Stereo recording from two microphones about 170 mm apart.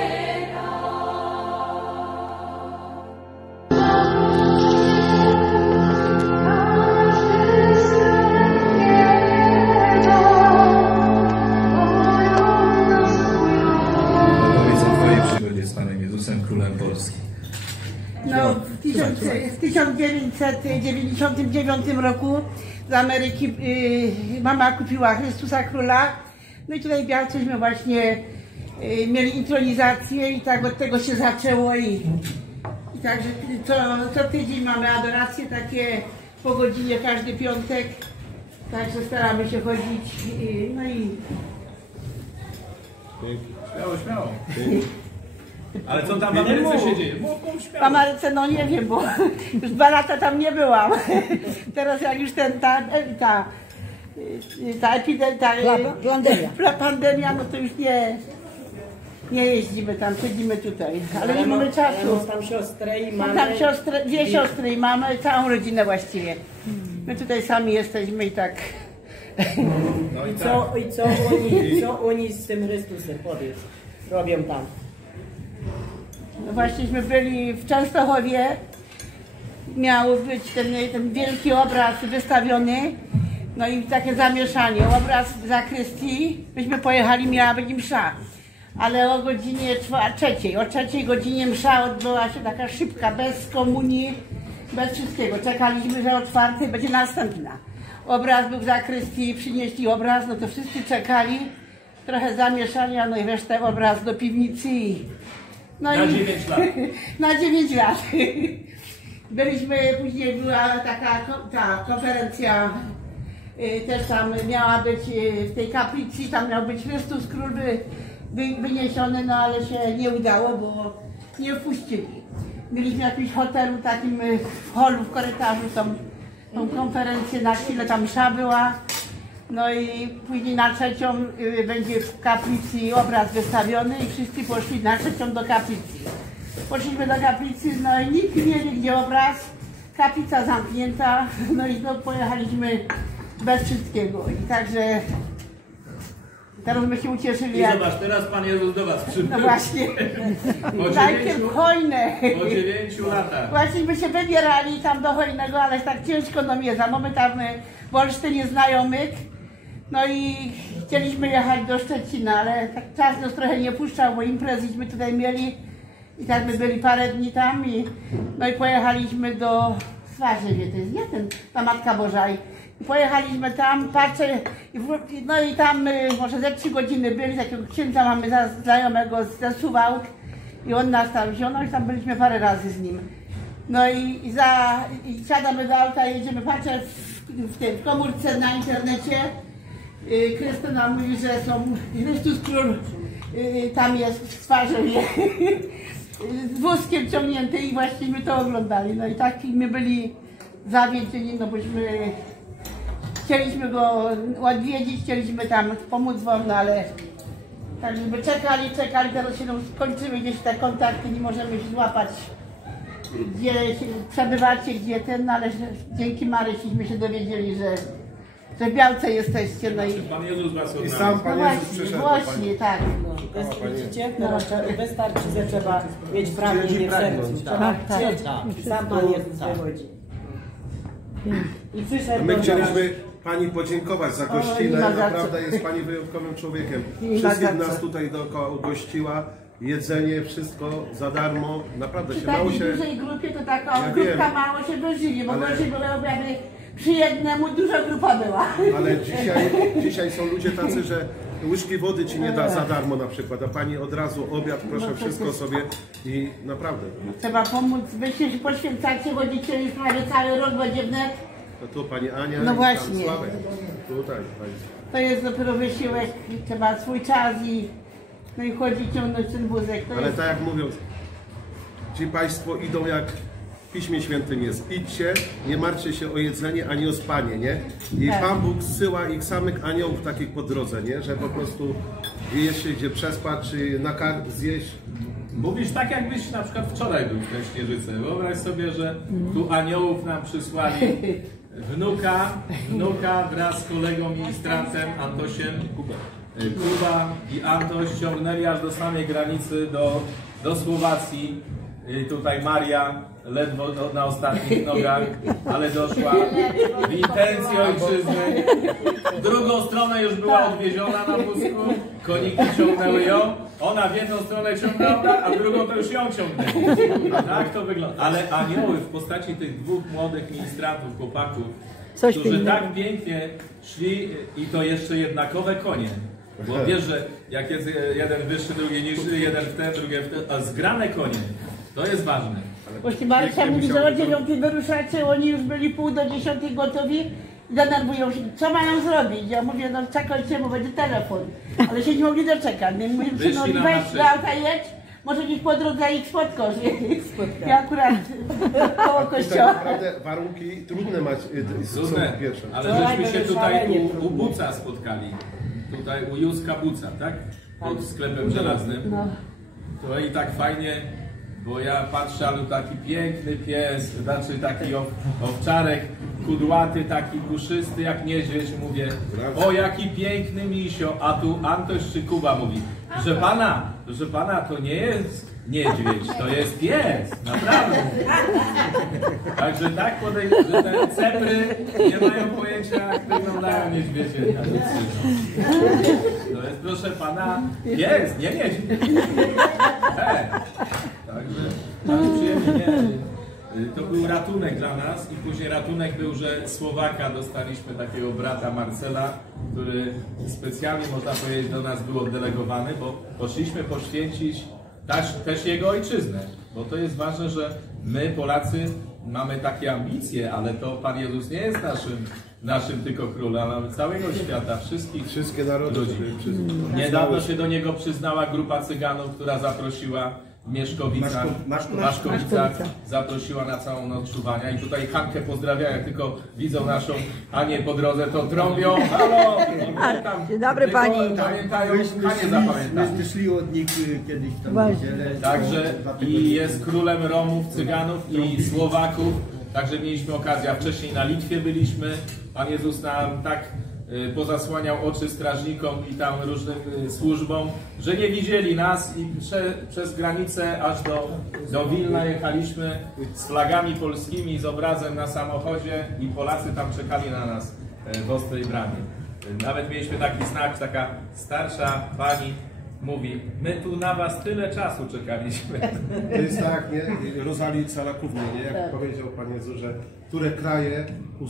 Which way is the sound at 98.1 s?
5° left (ahead or behind).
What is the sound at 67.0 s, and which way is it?
A woman's voice, 10° right (ahead or behind).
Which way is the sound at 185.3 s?
25° left (ahead or behind).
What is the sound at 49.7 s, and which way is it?
Speech, 10° right (ahead or behind).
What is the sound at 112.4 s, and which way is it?
A woman's voice, 65° left (ahead or behind).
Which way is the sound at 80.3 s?
5° right (ahead or behind).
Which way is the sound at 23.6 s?
5° right (ahead or behind).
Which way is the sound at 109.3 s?
65° left (ahead or behind).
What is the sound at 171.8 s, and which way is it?
A woman's voice, 20° left (ahead or behind).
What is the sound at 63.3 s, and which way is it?
A woman's voice, 5° right (ahead or behind).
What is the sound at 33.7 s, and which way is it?
Speech, 90° left.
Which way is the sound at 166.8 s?
10° left (ahead or behind).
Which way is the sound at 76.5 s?
Centre (ahead or behind).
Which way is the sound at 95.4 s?
15° left (ahead or behind).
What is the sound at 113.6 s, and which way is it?
A woman's voice, 45° left (ahead or behind).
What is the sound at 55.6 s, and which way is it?
Speech, 30° left (ahead or behind).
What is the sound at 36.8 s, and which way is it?
A woman's voice, 30° left (ahead or behind).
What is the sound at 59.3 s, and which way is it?
Speech, 15° left (ahead or behind).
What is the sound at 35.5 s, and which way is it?
Speech, 60° left (ahead or behind).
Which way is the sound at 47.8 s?
5° right (ahead or behind).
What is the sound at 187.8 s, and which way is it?
A woman's voice, 55° left (ahead or behind).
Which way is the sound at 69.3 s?
10° left (ahead or behind).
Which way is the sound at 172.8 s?
10° left (ahead or behind).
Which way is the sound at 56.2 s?
15° left (ahead or behind).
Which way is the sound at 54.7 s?
Centre (ahead or behind).